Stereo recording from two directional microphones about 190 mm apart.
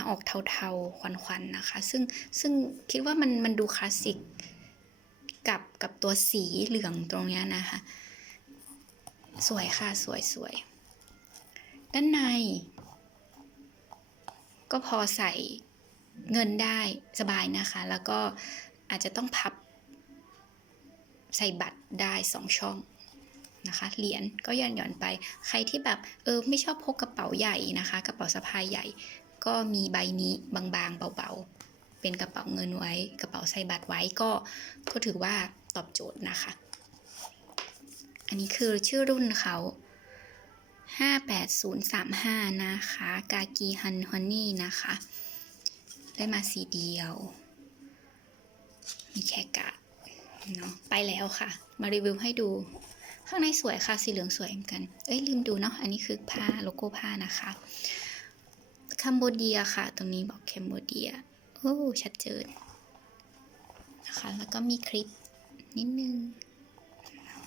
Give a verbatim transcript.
ออกเทาๆควันๆนะคะซึ่งซึ่งคิดว่ามันมันดูคลาสสิกกับกับตัวสีเหลืองตรงนี้นะคะสวยค่ะสวยสวยด้านในก็พอใส่เงินได้สบายนะคะแล้วก็อาจจะต้องพับใส่บัตรได้สองช่องนะคะเหรียญก็ย่อนหย่อนไปใครที่แบบเออไม่ชอบพกกระเป๋าใหญ่นะคะกระเป๋าสะพายใหญ่ก็มีใบนี้บางๆเบาๆเป็นกระเป๋าเงินไว้กระเป๋าใส่บัตรไว้ก็ก็ถือว่าตอบโจทย์นะคะอันนี้คือชื่อรุ่นเขาห้าแปดศูนย์สามห้านะคะกากีฮันฮอนนี่นะคะได้มาสีเดียวมีแค่กาดเนาะไปแล้วค่ะมารีวิวให้ดูข้างในสวยค่ะสีเหลืองสวยเหมือนกันเอ้ยลืมดูเนาะอันนี้คือผ้าโลโก้ผ้านะคะคัมโบเดียค่ะตรงนี้บอกคัมโบเดียโอ้ชัดเจนนะคะแล้วก็มีคลิปนิดนึง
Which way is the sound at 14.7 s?
20° left (ahead or behind).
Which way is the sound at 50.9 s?
30° left (ahead or behind).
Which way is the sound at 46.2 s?
20° left (ahead or behind).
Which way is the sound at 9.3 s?
20° left (ahead or behind).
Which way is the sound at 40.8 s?
10° left (ahead or behind).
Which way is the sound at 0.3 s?
15° left (ahead or behind).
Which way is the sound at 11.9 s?
20° left (ahead or behind).